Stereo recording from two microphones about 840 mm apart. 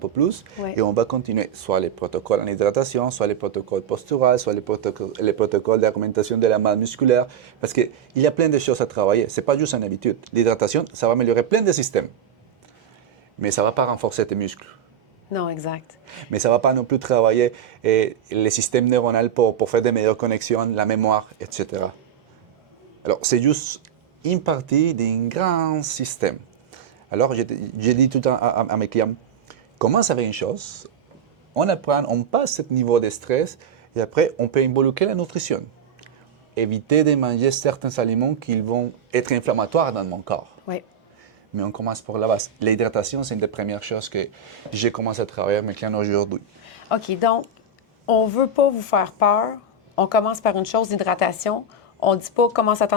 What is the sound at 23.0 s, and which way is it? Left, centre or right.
Speech, right.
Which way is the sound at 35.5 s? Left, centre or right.
Right.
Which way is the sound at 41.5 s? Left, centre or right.
Right.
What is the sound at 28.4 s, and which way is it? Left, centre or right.
A man's voice, right.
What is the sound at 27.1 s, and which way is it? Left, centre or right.
Speech, right.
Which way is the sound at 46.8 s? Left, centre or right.
Left.